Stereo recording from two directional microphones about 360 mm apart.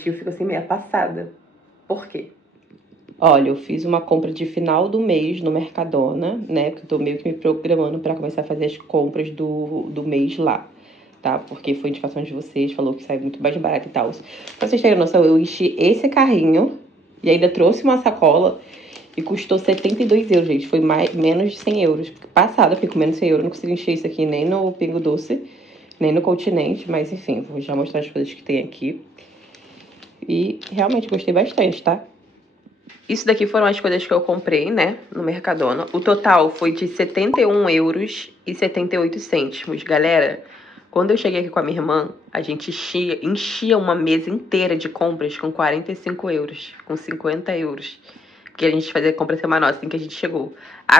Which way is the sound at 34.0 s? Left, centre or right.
Centre.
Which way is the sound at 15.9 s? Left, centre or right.
Centre.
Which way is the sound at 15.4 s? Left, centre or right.
Centre.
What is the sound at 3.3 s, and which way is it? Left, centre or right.
Speech, centre.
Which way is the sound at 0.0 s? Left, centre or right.
Centre.